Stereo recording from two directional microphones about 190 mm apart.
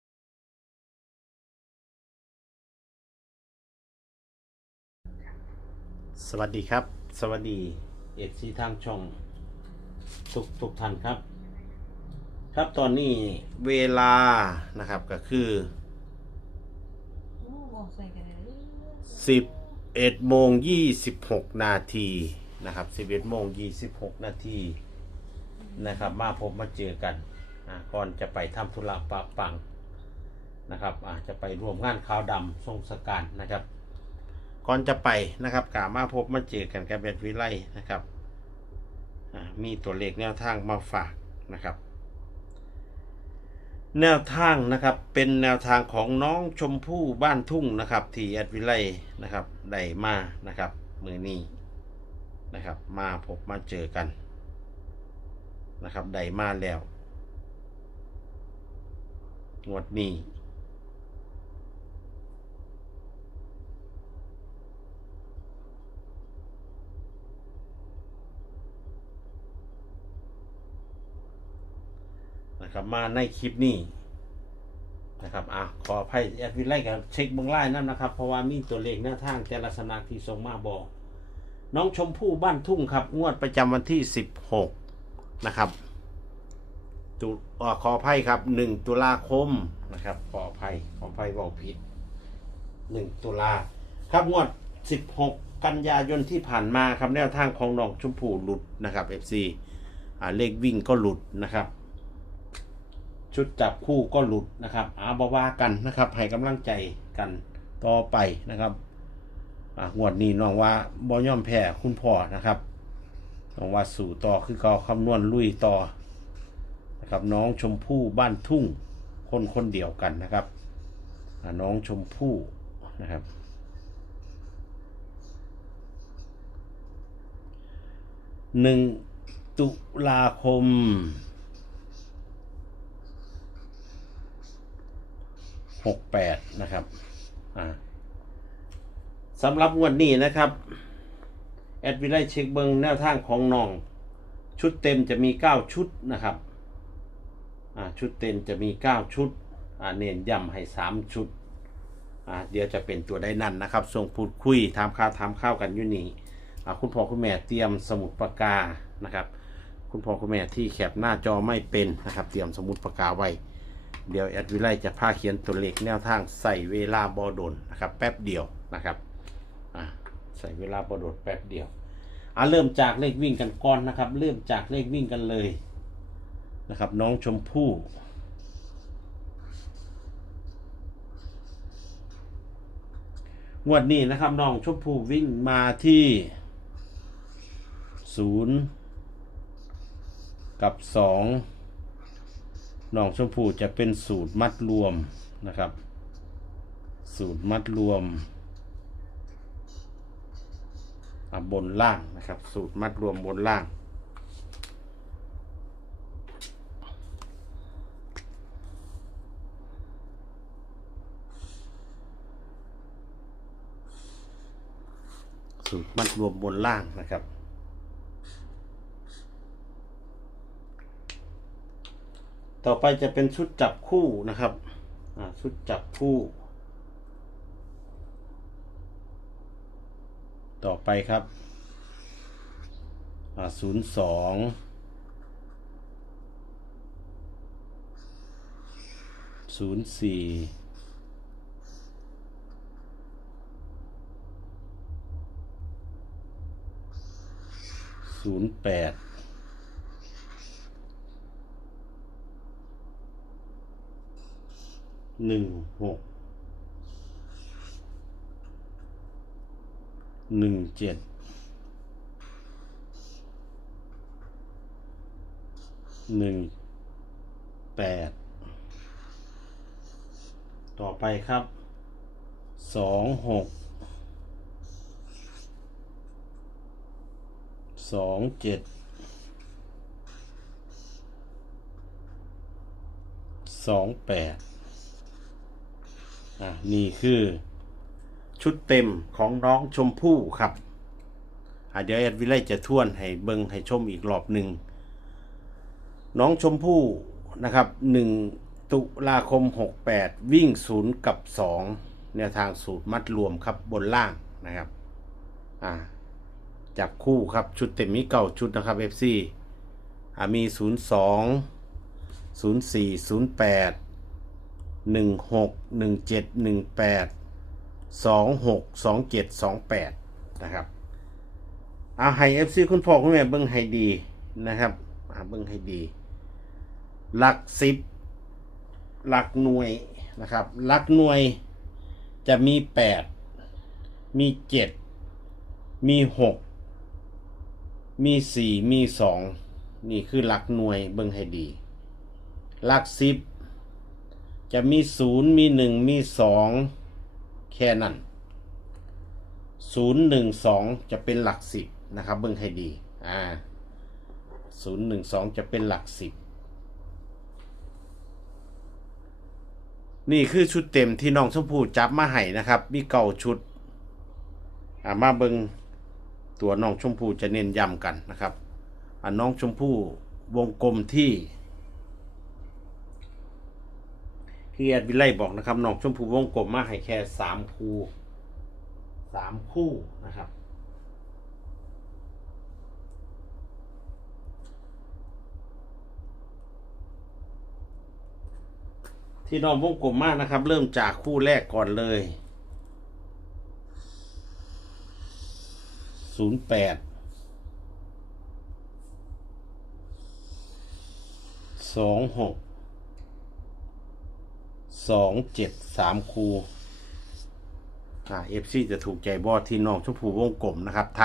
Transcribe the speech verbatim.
สวัสดีครับสวัสดีเอฟซีทางช่องทุกทุกท่านครับครับตอนนี้เวลานะครับก็คือสิบเอ็ดโมงยี่สิบหกนาทีนะครับสิบเอ็ดโมงยี่สิบหกนาทีนะครับมาพบมาเจอกันก่อนจะไปทำธุระปะปังนะครับอาจจะไปร่วมงานขาวดำทรงสการนะครับก่อนจะไปนะครับกล่าวมาพบมาเจอกันกับแอดวิไลนะครับมีตัวเลขแนวทางมาฝากนะครับแนวทางนะครับเป็นแนวทางของน้องชมพู่บ้านทุ่งนะครับที่แอดวิไลนะครับได้มานะครับมือนี้นะครับมาพบมาเจอกันนะครับได้มาแล้วงวดนี้นะครับมาในคลิปนี้นะครับอ่ะขออภัยแอดวิไลกับเช็คเบื้องล่างนั่นนะครับเพราะว่ามีตัวเลขหน้าทางแต่ละสนักที่ส่งมาบอกน้องชมพู่บ้านทุ่งครับงวดประจำวันที่สิบหกนะครับตุขออภัยครับหนึ่งตุลาคมนะครับขออภัยขออภัยบอกผิดหนึ่งตุลาครับงวดสิบหกกันยายนที่ผ่านมาครับแนวทางของน้องชมพู่หลุดนะครับ เอฟ ซี อ่าเลขวิ่งก็หลุดนะครับชุดจับคู่ก็หลุดนะครับอาบว่ากันนะครับให้กำลังใจกันต่อไปนะครับงวดนี้น้องว่าบ่ย่อมแพ้คุณพ่อนะครับน้องว่าสู่ต่อคือเขาคำนวณลุยต่อนะครับน้องชมพู่บ้านทุ่งคนคนเดียวกันนะครับน้องชมพู่นะครับหนึ่งตุลาคมหกแปดนะครับอ่าสำหรับงวดนี้นะครับแอดวิไลเช็คเบิ้งแนวทางของน้องชุดเต็มจะมีเก้าชุดนะครับอ่าชุดเต็มจะมีเก้าชุดอ่าเน้นย้ำให้สามชุดอ่าเดี๋ยวจะเป็นตัวได้นั่นนะครับส่งพูดคุยถามข่าวถามข้าวกันอยู่นี่อ่าคุณพ่อคุณแม่เตรียมสมุดปากกานะครับคุณพ่อคุณแม่ที่แคปหน้าจอไม่เป็นนะครับเตรียมสมุดปากกาไว้เดี๋ยวแอดวิไลจะพาเขียนตัวเลขแนวทางใส่เวลาบอดนนะครับแป๊บเดียวนะครับอ่าใส่เวลาบอดนแป๊บเดียวอ่าเริ่มจากเลขวิ่งกันก่อนนะครับเริ่มจากเลขวิ่งกันเลยนะครับน้องชมพู่งวดนี้นะครับน้องชมพู่วิ่งมาที่ศูนย์กับสองน้องชมพู่จะเป็นสูตรมัดรวมนะครับสูตรมัดรวมบนล่างนะครับสูตรมัดรวมบนล่างสูตรมัดรวมบนล่างนะครับ ต่อไปจะเป็นชุดจับคู่นะครับชุดจับคู่ต่อไปครับศูนย์สองศูนย์สี่ศูนย์แปดหนึ่งหกหนึ่งเจ็ดหนึ่งแปดต่อไปครับสองหกสองเจ็ดสองแปดอ่ะนี่คือชุดเต็มของน้องชมพู่ครับเดี๋ยวแอดวิไลจะทวนให้เบิ่งให้ชมอีกรอบหนึ่งน้องชมพู่นะครับหนึ่งตุลาคมหกแปดวิ่งศูนย์กับสองแนวทางสูตรมัดรวมครับบนล่างนะครับอ่าจับคู่ครับชุดเต็มมีเก่าชุดนะครับ เอฟ ซี อ่ามีศูนย์สอง ศูนย์สี่ ศูนย์แปด หนึ่งหก หนึ่งเจ็ด หนึ่งแปด สองหก สองเจ็ด สองแปดนะครับเอาให้ เอฟ ซี คุณพ่อคุณแม่เบิ่งให้ดีนะครับอ่าเบิ่งให้ดีหลักสิบหลักหน่วยนะครับหลักหน่วยจะมีแปดมีเจ็ดมีหกมีสี่มีสองนี่คือหลักหน่วยเบิ่งให้ดีหลักสิบจะมีศูนย์มีหนึ่งมีสองแค่นั้นศูนย์หนึ่งสองจะเป็นหลักสิบนะครับเบิ่งให้ดีอ่าศูนย์หนึ่งสองจะเป็นหลักสิบนี่คือชุดเต็มที่น้องชมพู่จับมาให้นะครับมีเก่าชุดอ่ามาเบิ่งตัวน้องชมพู่จะเน้นย้ำกันนะครับอ่าน้องชมพู่วงกลมที่ที่แอดวิไลบอกนะครับน้องชมพู่วงกลมมาให้แค่สามคู่สามคู่นะครับที่น้องวงกลมมากนะครับเริ่มจากคู่แรกก่อนเลยศูนย์แปดสองหกสองเจ็ดสามคู่อ่า เอฟ ซี จะถูกใจบอที่น้องชมพู่วงกลมนะครับ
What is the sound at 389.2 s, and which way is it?
A man's voice, 25° left (ahead or behind).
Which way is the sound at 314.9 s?
20° right (ahead or behind).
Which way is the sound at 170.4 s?
Centre (ahead or behind).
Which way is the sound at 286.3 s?
35° left (ahead or behind).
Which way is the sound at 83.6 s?
5° right (ahead or behind).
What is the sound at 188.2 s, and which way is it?
Speech, 45° left (ahead or behind).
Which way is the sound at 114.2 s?
50° left (ahead or behind).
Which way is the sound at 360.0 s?
5° right (ahead or behind).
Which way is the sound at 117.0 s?
45° left (ahead or behind).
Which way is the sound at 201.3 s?
45° left (ahead or behind).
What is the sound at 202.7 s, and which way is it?
Speech, 5° right (ahead or behind).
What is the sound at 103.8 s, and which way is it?
Speech, 35° left (ahead or behind).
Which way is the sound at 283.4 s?
40° left (ahead or behind).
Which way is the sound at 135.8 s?
45° left (ahead or behind).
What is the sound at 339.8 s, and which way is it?
Speech, 25° left (ahead or behind).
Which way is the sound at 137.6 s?
50° left (ahead or behind).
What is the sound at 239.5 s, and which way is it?
Speech, 45° left (ahead or behind).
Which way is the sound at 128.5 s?
50° left (ahead or behind).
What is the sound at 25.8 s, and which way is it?
Speech, 15° left (ahead or behind).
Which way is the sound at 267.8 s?
40° left (ahead or behind).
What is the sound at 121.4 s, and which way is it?
Speech, 50° left (ahead or behind).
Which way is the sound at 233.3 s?
45° left (ahead or behind).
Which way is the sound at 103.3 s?
20° left (ahead or behind).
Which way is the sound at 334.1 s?
30° left (ahead or behind).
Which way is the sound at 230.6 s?
45° left (ahead or behind).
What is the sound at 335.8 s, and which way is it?
Speech, 35° left (ahead or behind).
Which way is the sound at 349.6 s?
40° left (ahead or behind).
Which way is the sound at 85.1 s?
Centre (ahead or behind).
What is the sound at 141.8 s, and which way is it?
Speech, 5° left (ahead or behind).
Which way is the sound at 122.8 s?
50° left (ahead or behind).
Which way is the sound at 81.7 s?
30° left (ahead or behind).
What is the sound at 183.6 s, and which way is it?
Speech, 45° left (ahead or behind).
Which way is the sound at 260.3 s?
45° left (ahead or behind).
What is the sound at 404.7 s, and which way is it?
Speech, 40° left (ahead or behind).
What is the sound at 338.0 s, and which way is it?
Speech, 40° left (ahead or behind).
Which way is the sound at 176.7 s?
45° left (ahead or behind).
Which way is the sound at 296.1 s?
15° right (ahead or behind).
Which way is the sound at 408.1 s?
10° left (ahead or behind).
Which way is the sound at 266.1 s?
40° left (ahead or behind).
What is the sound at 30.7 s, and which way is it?
Speech, 10° left (ahead or behind).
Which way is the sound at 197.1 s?
45° left (ahead or behind).